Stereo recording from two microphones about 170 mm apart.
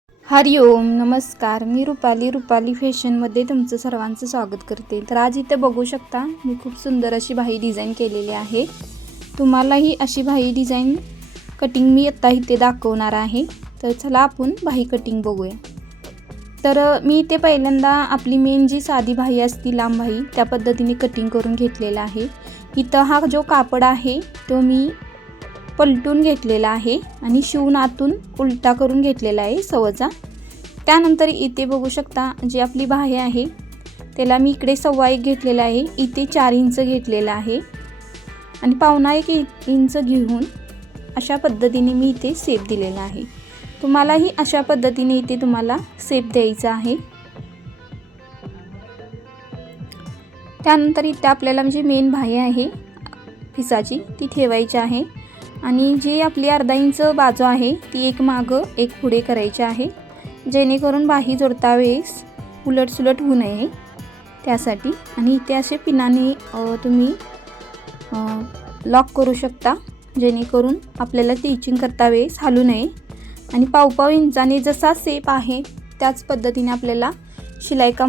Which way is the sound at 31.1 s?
15° right (ahead or behind).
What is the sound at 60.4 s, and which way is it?
Speech, 15° right (ahead or behind).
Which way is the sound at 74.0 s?
10° right (ahead or behind).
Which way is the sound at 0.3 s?
20° right (ahead or behind).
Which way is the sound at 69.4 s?
5° right (ahead or behind).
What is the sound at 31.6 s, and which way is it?
A woman's voice, centre (ahead or behind).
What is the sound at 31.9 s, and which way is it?
A woman's voice, 15° right (ahead or behind).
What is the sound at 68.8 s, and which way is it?
Speech, 15° right (ahead or behind).